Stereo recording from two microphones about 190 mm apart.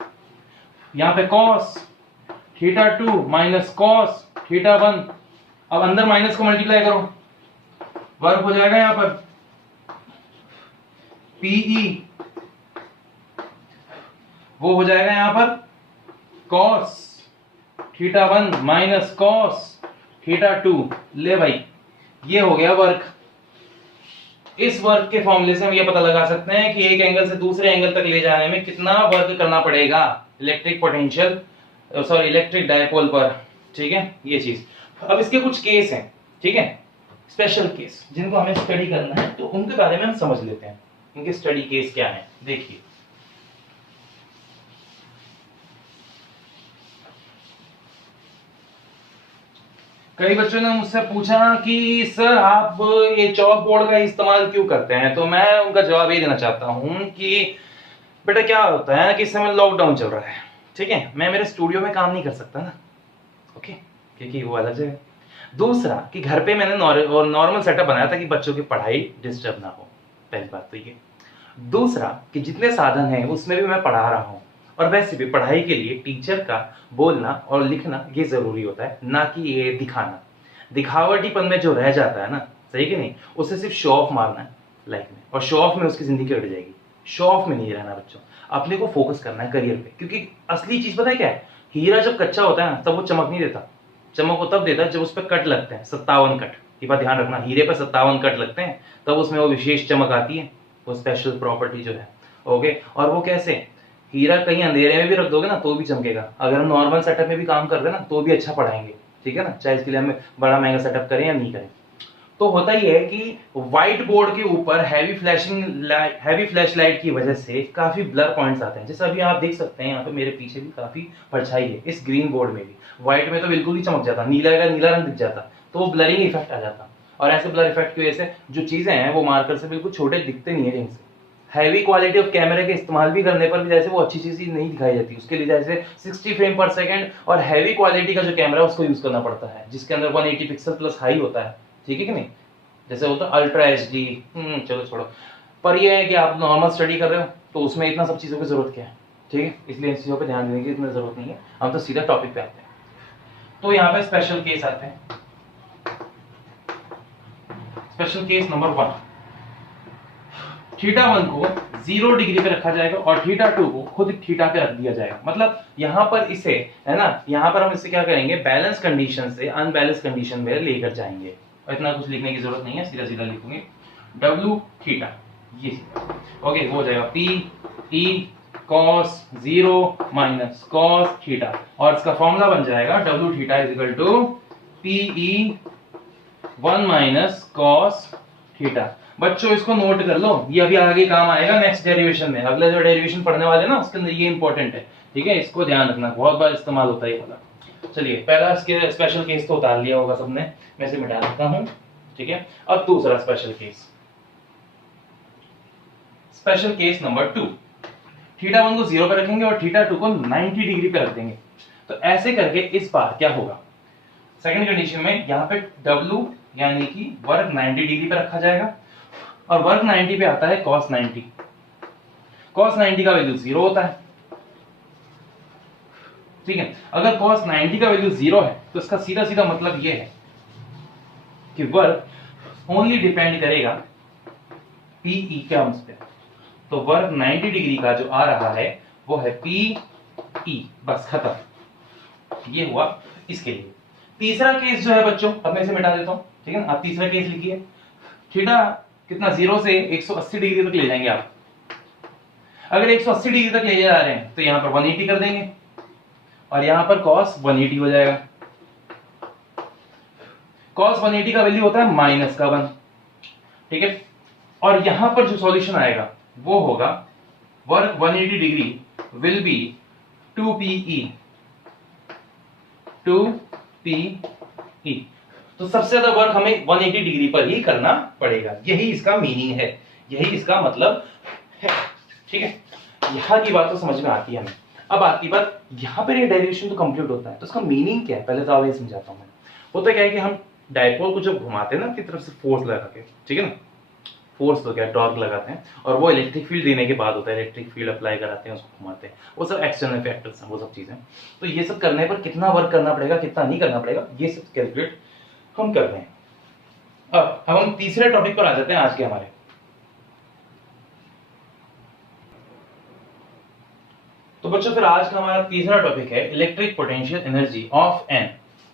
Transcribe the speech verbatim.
यहाँ पे cos theta two minus cos theta one. अब अंदर माइनस को मल्टीप्लाई करो, वर्ग हो जाएगा यहाँ पर पीई, वो हो जाएगा यहाँ पर cos theta one minus cos theta two. ले भाई ये हो गया वर्ग। इस वर्ग के फॉर्मूले से हम ये पता लगा सकते हैं कि एक एंगल से दूसरे एंगल तक ले जाने में कितना वर्ग करना पड़ेगा electric potential sorry electric dipole पर। ठीक है, ये चीज। अब इसके कुछ केस हैं, ठीक है, स्पेशल केस जिनको हमें स्टडी करना है, तो उनके बारे में हम समझ लेते हैं। इनके स्टडी केस क्या है देखिए। कई बच्चों ने मुझसे पूछा कि सर आप ये चॉक बोर्ड का इस्तेमाल क्यों करते हैं, तो मैं उनका जवाब ये देना चाहता हूं कि बेटा क्या होता है कि इस समय लॉकडाउन चल रहा है, ठीक है, मैं मेरे स्टूडियो में काम नहीं कर सकता ना, ओके, क्योंकि वो अलग जगह। दूसरा कि घर पे मैंने नॉर्मल सेटअप बनाया था कि बच्चों की पढ़ाई डिस्टर्ब ना हो, पहली बात तो ये। दूसरा कि जितने साधन हैं उसमें भी मैं पढ़ा रहा हूँ, और वैसे भी पढ़ाई के लिए टीचर का बोलना और लिखना ये जरूरी होता है, ना कि ये दिखाना। दिखावटीपन में जो रह जाता है ना, सही कि नहीं, उसे सिर्फ शो ऑफ मारना है लाइफ में, और शो ऑफ में उसकी जिंदगी कट जाएगी। शो ऑफ में नहीं रहना बच्चों, अपने को फोकस करना है करियर पे, क्योंकि असली चीज पता है क्या है, हीरा जब कच्चा होता है ना तब वो चमक नहीं देता, चमक वो तब देता है जब उस पर कट लगते हैं, सत्तावन कट। ये बात ध्यान रखना, हीरे पर सत्तावन कट लगते हैं तब उसमें वो विशेष चमक आती है, वो स्पेशल प्रॉपर्टी जो है, ओके। और वो कैसे, हीरा कहीं अंधेरे में भी रख दोगे ना तो भी चमकेगा। अगर हम नॉर्मल सेटअप में भी काम करते हैं ना तो भी अच्छा पढ़ाएंगे, ठीक है ना, चाहे इसके लिए हमें बड़ा महंगा सेटअप करें या नहीं करें। तो होता ही है कि व्हाइट बोर्ड के ऊपर heavy flashing heavy flash light की वजह से काफी ब्लर पॉइंट्स आते हैं। जैसे अभी आप देख सकते हैं यहाँ पे मेरे पीछे भी काफी परछाई है, इस ग्रीन बोर्ड में भी। व्हाइट में तो बिल्कुल ही चमक जाता, नीला का नीला रंग दिख जाता, तो वो ब्लरिंग इफेक्ट आ जाता। और ऐसे ब्लर इफेक्ट की वजह से जो चीजें हैं वो मार्कर से बिल्कुल छोटे दिखते नहीं है कहीं से। हैवी क्वालिटी ऑफ कैमरे के इस्तेमाल भी करने पर भी जैसे वो अच्छी चीज नहीं दिखाई जाती, उसके लिए जैसे साठ फ्रेम पर सेकंड और हैवी क्वालिटी का जो कैमरा है उसको यूज करना पड़ता है, जिसके अंदर एक सौ अस्सी पिक्सल प्लस हाई होता है, ठीक है कि नहीं, जैसे होता है अल्ट्रा एच डी। हम्म चलो छोड़ो, पर ये है कि आप नॉर्मल स्टडी कर रहे हो तो उसमें इतना सब चीजों की जरूरत क्या है, ठीक है, इसलिए इन चीजों पर ध्यान देने की इतनी जरूरत नहीं है, हम तो सीधा टॉपिक पे आते हैं। तो यहाँ पे स्पेशल केस आते हैं। Special case number one, theta one को जीरो डिग्री पे रखा जाएगा और थीटा टू को खुद थीटा पे रख दिया जाएगा। मतलब यहाँ पर इसे है ना, यहाँ पर हम इसे क्या करेंगे, बैलेंस कंडीशन से अनबैलेंस कंडीशन में लेकर जाएंगे। और इतना कुछ लिखने की जरूरत नहीं है, सीधा सीधा लिखूंगे डब्ल्यू थीटा, ये सीधा ओके हो जाएगा P E cos zero minus cos theta, और इसका फॉर्मूला बन जाएगा W theta is equal to P E one minus cos theta. बच्चों इसको नोट कर लो, ये अभी आगे काम आएगा नेक्स्ट डेरिवेशन में। अगला जो डेरिवेशन पढ़ने वाले ना उसके अंदर ये इंपॉर्टेंट है, ठीक है, इसको ध्यान रखना, बहुत बार इस्तेमाल होता है ये वाला। चलिए पहला स्पेशल केस तो उतार लिया होगा सबने, मैं इसे मिटा देता हूं, ठीक है। अब दूसरा special case, special case number two, theta one को जीरो पे रखेंगे और थीटा टू को नाइंटी डिग्री पे रख देंगे। तो ऐसे करके इस बार क्या होगा, सेकंड कंडीशन में यहाँ पे W यानी कि वर्ग नाइंटी डिग्री पे रखा जाएगा और वर्ग नाइंटी पे आता है cos नाइंटी। cos नाइंटी का वैल्यू जीरो होता है, ठीक है। अगर cos नाइंटी का वैल्यू जीरो है तो इसका सीधा सीधा मतलब ये है कि वर्ग ओनली डिपेंड करेगा पीई टर्म्स पे। तो वर्ग नाइंटी डिग्री का जो आ रहा है वो है पीई, बस खत्म। ये हुआ इसके लिए। तीसरा केस जो है बच्चों, अब मैं इसे मिटा देता हूं, ठीक है। आप तीसरा केस लिखिए, थीटा कितना जीरो से एक सौ अस्सी डिग्री तक ले जाएंगे आप। अगर एक सौ अस्सी डिग्री तक ले जा रहे हैं तो यहां पर एक सौ अस्सी कर देंगे और यहां पर cos एक सौ अस्सी हो जाएगा। cos एक सौ अस्सी का वैल्यू होता है माइनस का वन, ठीक है। और यहां पर जो सॉल्यूशन आएगा वो होगा वर्ग एक सौ अस्सी degree will be to P E, to P E. तो सबसे ज्यादा वर्क हमें एक सौ अस्सी डिग्री पर ही करना पड़ेगा, यही इसका मीनिंग है, यही इसका मतलब है, ठीक है। यहां की बात तो समझ में आती है हमें। अब आती बात, यहां पर ये डेरिवेशन तो कंप्लीट होता है तो इसका मीनिंग क्या है, पहले तो आगे समझाता हूं मैं। होता क्या है कि हम डायपोल को जब घुमाते हैं ना की तरफ से फोर्स लगा के, ठीक है ना, फोर्स तो क्या टॉर्क लगाते हैं और वो इलेक्ट्रिक फील्ड देने के बाद होता है, इलेक्ट्रिक फील्ड अप्लाई कराते हैं, उसको घुमाते हैं, वो सब एक्सटर्नल फैक्टर्स हैं, वो सब चीजें। तो ये सब करने पर कितना वर्क करना पड़ेगा, कितना नहीं करना पड़ेगा, ये सब कैलकुलेट हम कर रहे हैं। अब अब हम तीसरे टॉपिक पर आ जाते हैं आज के हमारे। तो बच्चों फिर आज का हमारा तीसरा टॉपिक है electric potential energy of N.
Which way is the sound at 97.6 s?
5° right (ahead or behind).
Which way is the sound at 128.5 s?
15° right (ahead or behind).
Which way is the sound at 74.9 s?
10° right (ahead or behind).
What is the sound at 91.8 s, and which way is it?
Speech, 10° right (ahead or behind).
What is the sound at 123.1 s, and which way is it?
Speech, 15° right (ahead or behind).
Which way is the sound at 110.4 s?
15° right (ahead or behind).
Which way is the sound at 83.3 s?
10° right (ahead or behind).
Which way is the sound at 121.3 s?
15° right (ahead or behind).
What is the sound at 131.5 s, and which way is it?
Speech, 15° right (ahead or behind).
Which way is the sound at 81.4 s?
5° right (ahead or behind).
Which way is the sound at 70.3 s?
5° right (ahead or behind).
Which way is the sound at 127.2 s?
25° right (ahead or behind).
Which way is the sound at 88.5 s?
5° right (ahead or behind).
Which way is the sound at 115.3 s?
15° right (ahead or behind).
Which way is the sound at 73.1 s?
10° right (ahead or behind).